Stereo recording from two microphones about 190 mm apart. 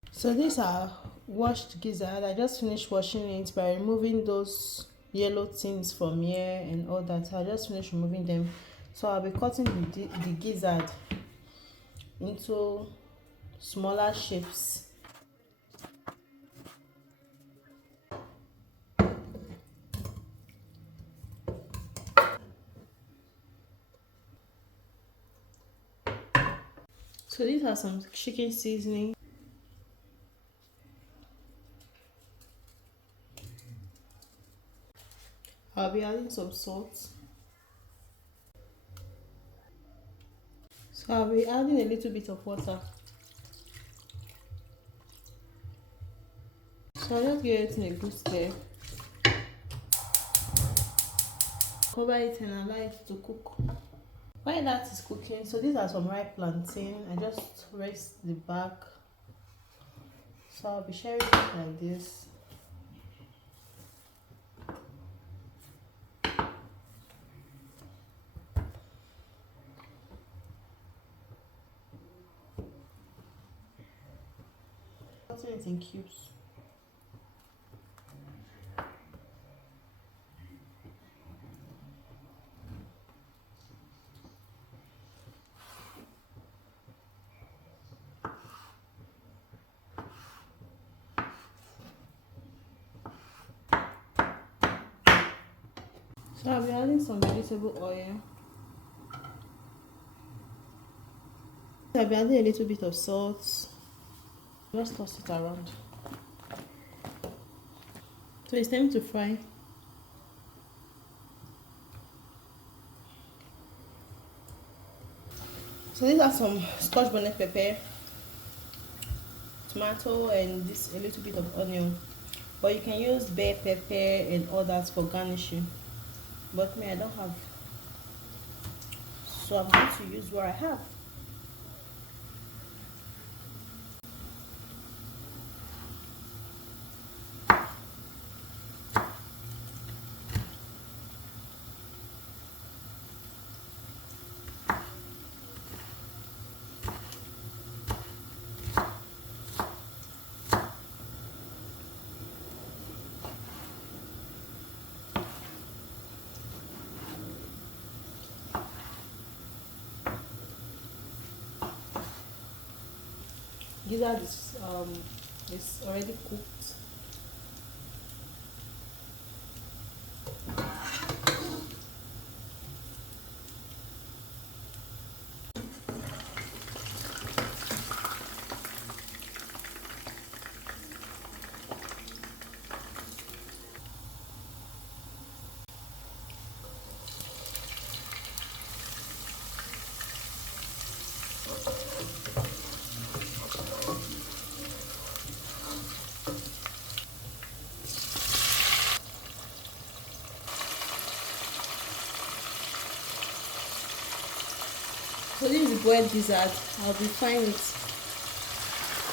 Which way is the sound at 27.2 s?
45° left (ahead or behind).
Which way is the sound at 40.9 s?
45° left (ahead or behind).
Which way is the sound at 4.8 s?
25° left (ahead or behind).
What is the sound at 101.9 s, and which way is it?
A woman's voice, 45° left (ahead or behind).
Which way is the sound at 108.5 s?
40° left (ahead or behind).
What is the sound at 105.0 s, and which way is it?
A woman's voice, 30° left (ahead or behind).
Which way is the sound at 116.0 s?
45° right (ahead or behind).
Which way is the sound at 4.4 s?
Centre (ahead or behind).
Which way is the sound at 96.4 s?
45° left (ahead or behind).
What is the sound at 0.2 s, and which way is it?
Speech, 25° left (ahead or behind).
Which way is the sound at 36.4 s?
35° left (ahead or behind).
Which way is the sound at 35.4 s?
45° left (ahead or behind).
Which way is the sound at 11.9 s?
30° left (ahead or behind).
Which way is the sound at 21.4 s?
15° right (ahead or behind).